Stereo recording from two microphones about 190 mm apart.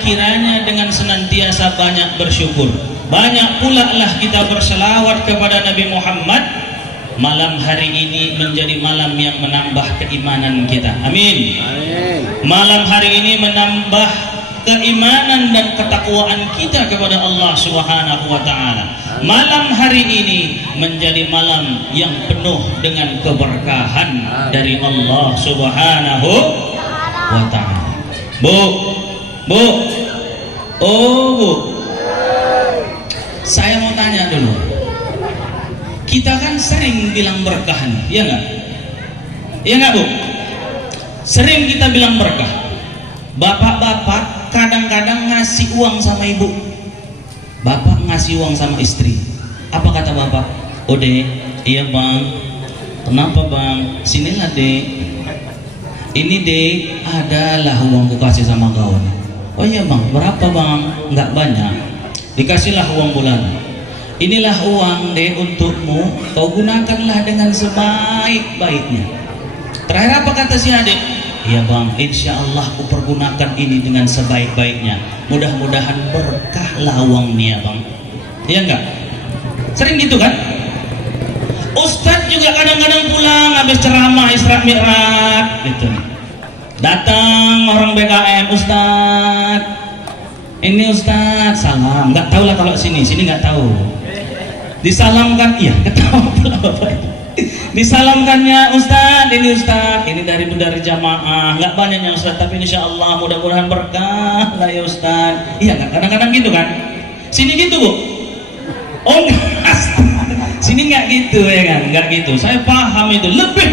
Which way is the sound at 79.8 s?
35° left (ahead or behind).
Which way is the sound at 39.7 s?
35° left (ahead or behind).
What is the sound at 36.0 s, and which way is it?
A woman's voice, 35° left (ahead or behind).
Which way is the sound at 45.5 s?
35° left (ahead or behind).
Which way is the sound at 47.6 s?
35° left (ahead or behind).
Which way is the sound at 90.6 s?
35° left (ahead or behind).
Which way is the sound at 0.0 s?
35° left (ahead or behind).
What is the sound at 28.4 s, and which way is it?
A man's voice, 35° left (ahead or behind).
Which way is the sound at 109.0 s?
35° left (ahead or behind).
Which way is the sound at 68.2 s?
35° left (ahead or behind).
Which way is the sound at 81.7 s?
35° left (ahead or behind).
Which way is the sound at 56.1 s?
35° left (ahead or behind).